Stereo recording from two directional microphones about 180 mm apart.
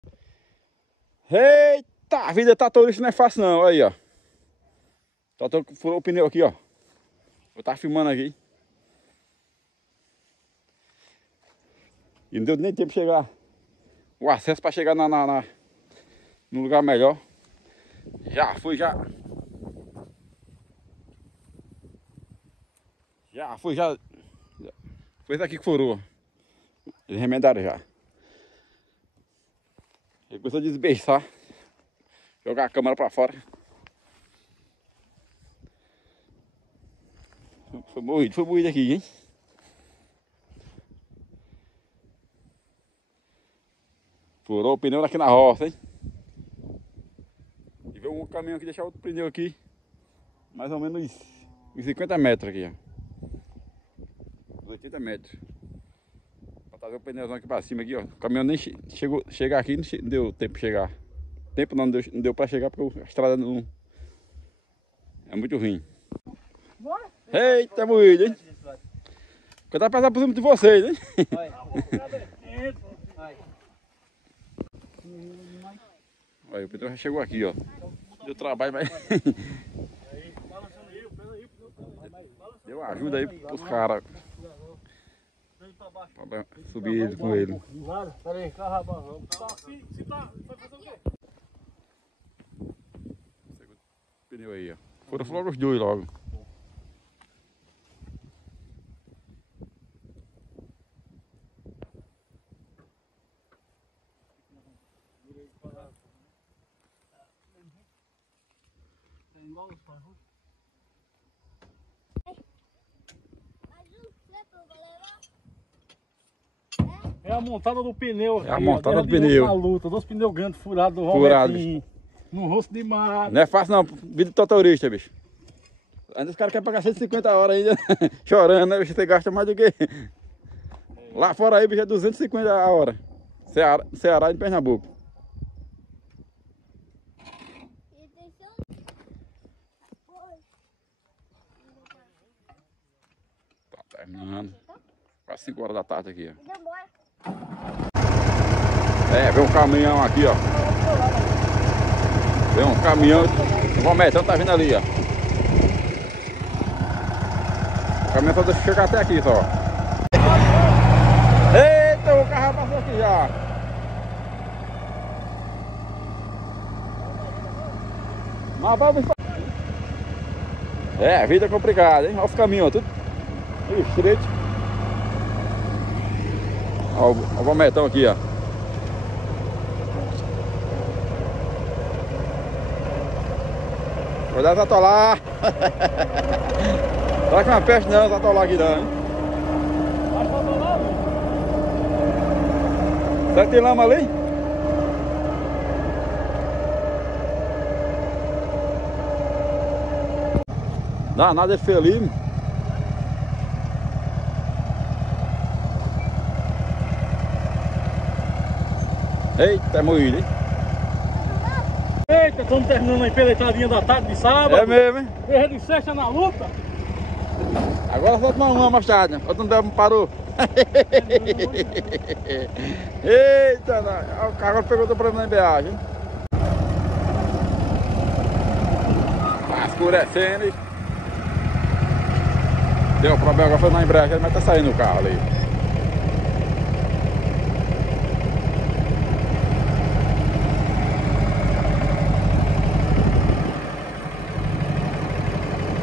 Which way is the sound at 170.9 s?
10° right (ahead or behind).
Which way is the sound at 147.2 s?
15° left (ahead or behind).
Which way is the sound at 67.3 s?
5° right (ahead or behind).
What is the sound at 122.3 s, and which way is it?
Speech, 70° right (ahead or behind).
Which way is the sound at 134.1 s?
15° right (ahead or behind).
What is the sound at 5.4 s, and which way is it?
Speech, 15° right (ahead or behind).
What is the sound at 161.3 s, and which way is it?
Vehicle, 10° right (ahead or behind).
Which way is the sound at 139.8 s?
35° left (ahead or behind).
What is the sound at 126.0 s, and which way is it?
A man's voice, 20° right (ahead or behind).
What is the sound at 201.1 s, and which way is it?
Speech, 15° right (ahead or behind).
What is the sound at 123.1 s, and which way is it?
A man's voice, 15° right (ahead or behind).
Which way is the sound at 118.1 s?
5° right (ahead or behind).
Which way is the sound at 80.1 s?
15° right (ahead or behind).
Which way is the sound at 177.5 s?
10° right (ahead or behind).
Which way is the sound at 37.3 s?
15° right (ahead or behind).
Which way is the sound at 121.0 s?
10° right (ahead or behind).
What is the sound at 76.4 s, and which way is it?
Speech, 15° right (ahead or behind).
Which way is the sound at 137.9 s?
30° left (ahead or behind).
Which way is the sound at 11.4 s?
10° right (ahead or behind).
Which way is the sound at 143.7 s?
10° right (ahead or behind).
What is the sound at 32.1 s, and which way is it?
Speech, 10° right (ahead or behind).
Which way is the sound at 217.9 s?
25° right (ahead or behind).